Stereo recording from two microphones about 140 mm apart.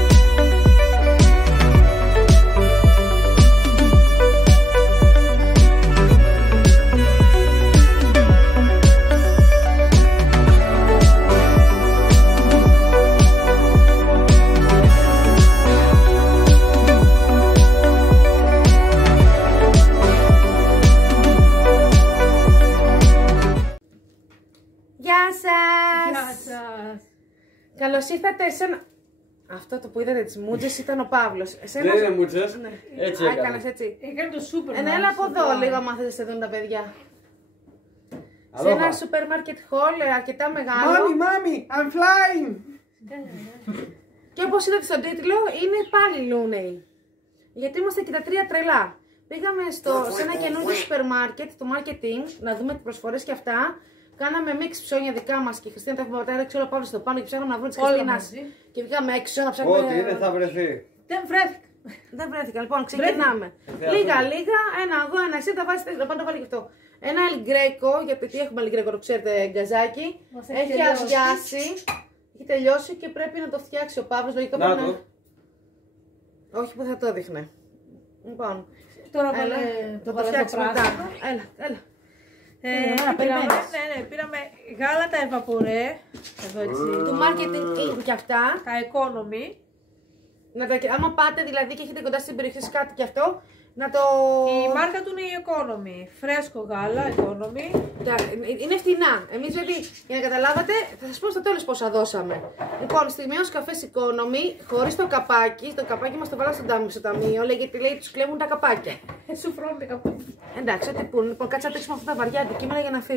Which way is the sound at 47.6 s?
25° right (ahead or behind).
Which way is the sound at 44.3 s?
25° right (ahead or behind).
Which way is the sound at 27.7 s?
25° right (ahead or behind).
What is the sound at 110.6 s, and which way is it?
A woman's voice, 10° right (ahead or behind).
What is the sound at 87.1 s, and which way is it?
Speech, 35° right (ahead or behind).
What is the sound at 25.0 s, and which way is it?
Child singing, 20° right (ahead or behind).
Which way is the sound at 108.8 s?
15° left (ahead or behind).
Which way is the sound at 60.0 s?
70° left (ahead or behind).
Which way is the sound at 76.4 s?
25° right (ahead or behind).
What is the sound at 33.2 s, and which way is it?
A woman's voice, 30° right (ahead or behind).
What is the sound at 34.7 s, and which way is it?
Speech, 25° right (ahead or behind).